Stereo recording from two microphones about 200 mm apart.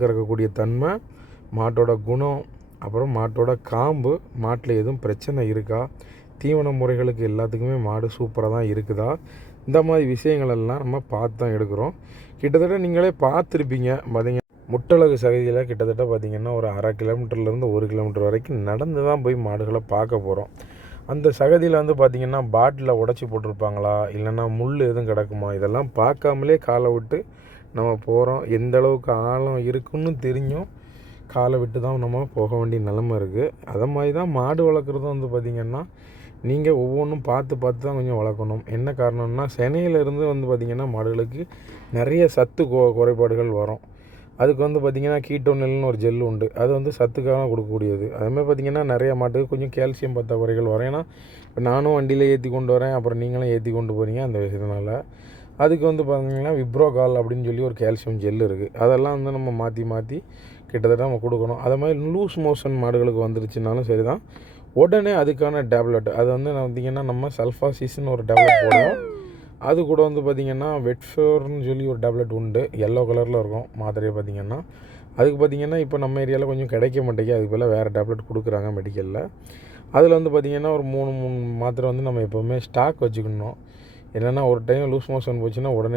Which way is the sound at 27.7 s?
45° right (ahead or behind).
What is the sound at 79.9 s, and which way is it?
Speech, 5° right (ahead or behind).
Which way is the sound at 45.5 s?
5° right (ahead or behind).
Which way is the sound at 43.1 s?
10° left (ahead or behind).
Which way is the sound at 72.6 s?
25° left (ahead or behind).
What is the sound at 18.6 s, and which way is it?
A man's voice, 45° right (ahead or behind).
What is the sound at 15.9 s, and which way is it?
A man's voice, 40° right (ahead or behind).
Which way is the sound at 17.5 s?
40° right (ahead or behind).